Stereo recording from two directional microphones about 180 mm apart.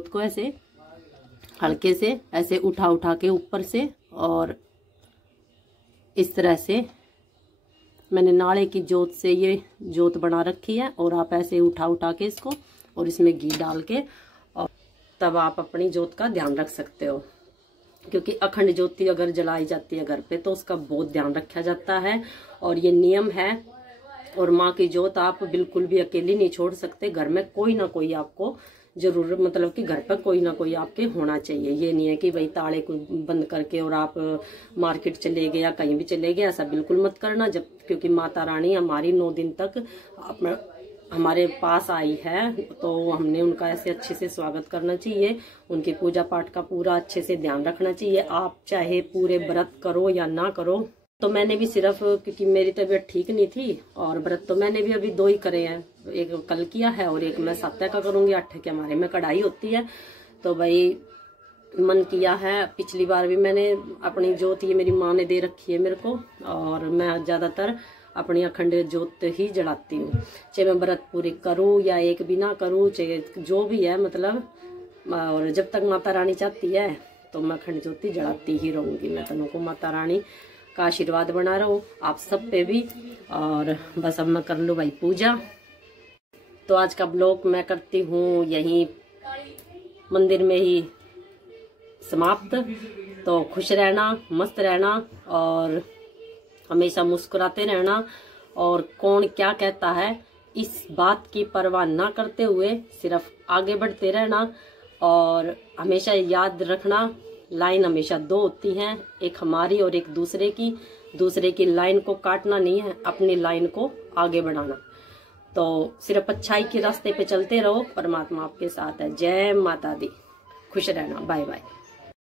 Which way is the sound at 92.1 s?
Centre (ahead or behind).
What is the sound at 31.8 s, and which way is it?
Speech, 5° right (ahead or behind).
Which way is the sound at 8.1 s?
5° right (ahead or behind).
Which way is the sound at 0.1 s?
10° right (ahead or behind).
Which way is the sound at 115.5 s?
5° right (ahead or behind).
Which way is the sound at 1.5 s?
5° right (ahead or behind).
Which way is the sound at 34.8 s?
5° right (ahead or behind).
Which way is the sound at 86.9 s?
5° right (ahead or behind).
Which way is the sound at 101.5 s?
5° right (ahead or behind).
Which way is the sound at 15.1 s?
5° right (ahead or behind).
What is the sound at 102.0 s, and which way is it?
A woman's voice, 5° right (ahead or behind).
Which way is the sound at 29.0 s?
5° right (ahead or behind).